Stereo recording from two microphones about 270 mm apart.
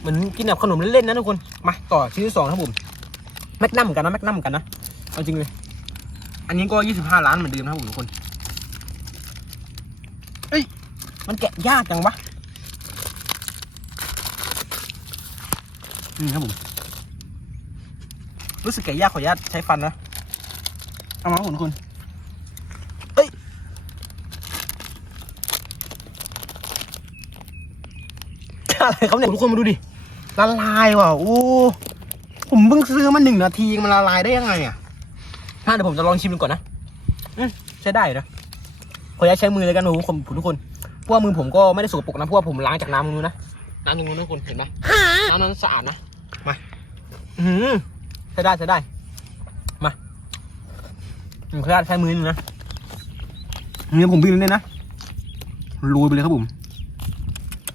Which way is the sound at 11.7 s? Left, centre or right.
Centre.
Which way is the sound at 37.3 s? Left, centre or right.
Centre.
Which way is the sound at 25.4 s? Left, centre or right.
Centre.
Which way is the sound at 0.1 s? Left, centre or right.
Centre.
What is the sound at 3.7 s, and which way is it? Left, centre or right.
Speech, centre.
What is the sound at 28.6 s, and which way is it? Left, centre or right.
Speech, centre.